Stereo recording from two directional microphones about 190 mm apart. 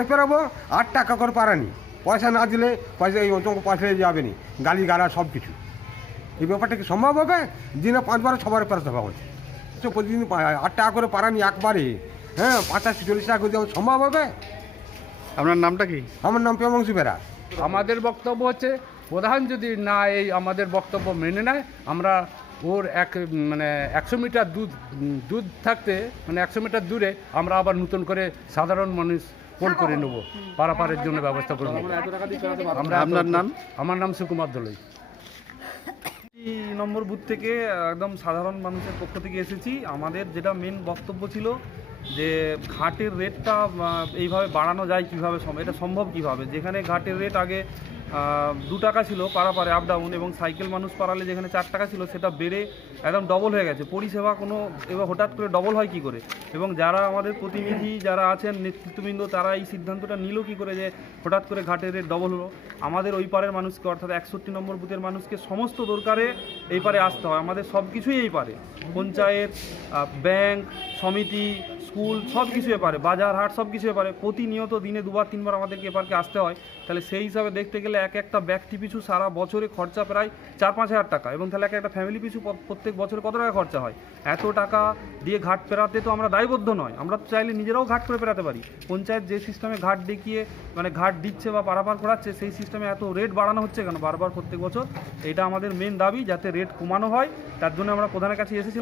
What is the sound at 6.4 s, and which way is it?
A man's voice, 10° left (ahead or behind).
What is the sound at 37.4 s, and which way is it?
A man's voice, centre (ahead or behind).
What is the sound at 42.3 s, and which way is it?
Speech, 10° left (ahead or behind).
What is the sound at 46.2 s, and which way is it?
Speech, 5° left (ahead or behind).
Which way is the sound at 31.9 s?
20° right (ahead or behind).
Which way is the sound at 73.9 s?
15° left (ahead or behind).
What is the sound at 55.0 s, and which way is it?
Speech, 10° left (ahead or behind).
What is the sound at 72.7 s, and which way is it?
A man's voice, 10° left (ahead or behind).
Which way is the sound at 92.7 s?
10° left (ahead or behind).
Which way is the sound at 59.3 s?
10° left (ahead or behind).